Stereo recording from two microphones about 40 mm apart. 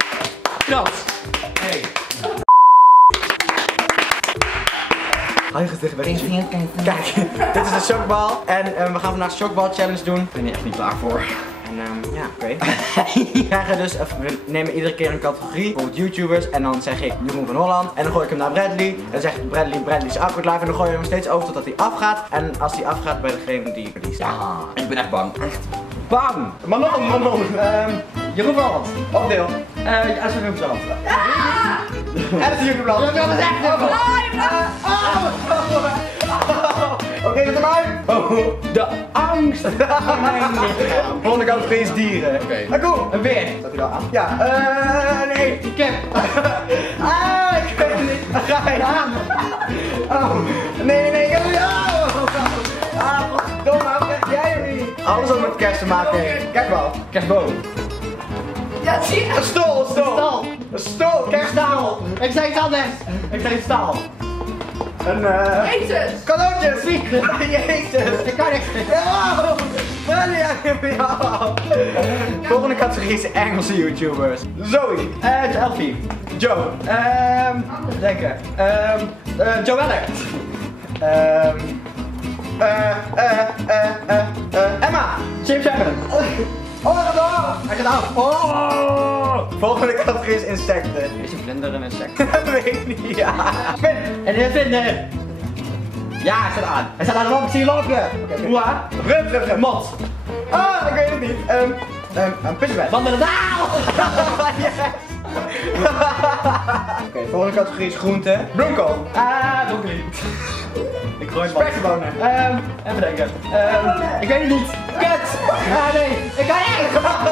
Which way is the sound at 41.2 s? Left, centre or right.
Centre.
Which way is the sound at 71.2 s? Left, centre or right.
Right.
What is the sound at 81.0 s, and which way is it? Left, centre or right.
Speech, right.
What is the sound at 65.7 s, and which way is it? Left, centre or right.
A woman's voice, centre.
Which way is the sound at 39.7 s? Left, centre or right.
Right.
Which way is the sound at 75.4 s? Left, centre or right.
Centre.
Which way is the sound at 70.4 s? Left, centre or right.
Centre.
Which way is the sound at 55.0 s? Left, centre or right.
Centre.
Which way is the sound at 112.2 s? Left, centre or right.
Left.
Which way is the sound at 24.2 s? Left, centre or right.
Centre.